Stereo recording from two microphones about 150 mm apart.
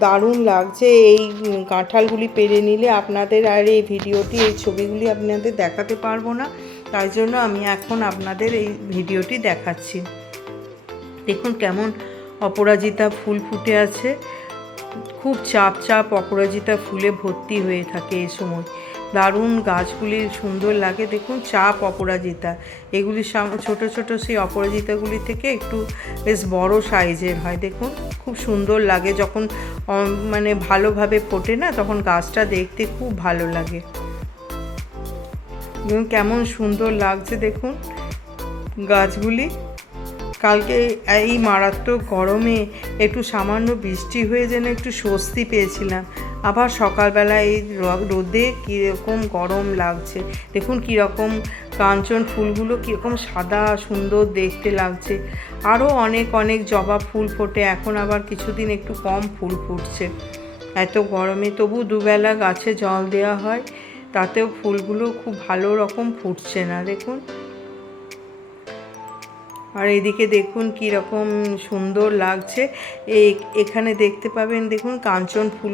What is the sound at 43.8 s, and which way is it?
Speech, 15° left (ahead or behind).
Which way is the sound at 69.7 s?
10° left (ahead or behind).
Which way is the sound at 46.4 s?
15° left (ahead or behind).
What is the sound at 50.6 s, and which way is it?
Speech, 5° left (ahead or behind).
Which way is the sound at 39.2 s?
20° left (ahead or behind).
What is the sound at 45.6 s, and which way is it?
Speech, centre (ahead or behind).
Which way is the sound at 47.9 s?
Centre (ahead or behind).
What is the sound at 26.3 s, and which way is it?
Speech, 15° left (ahead or behind).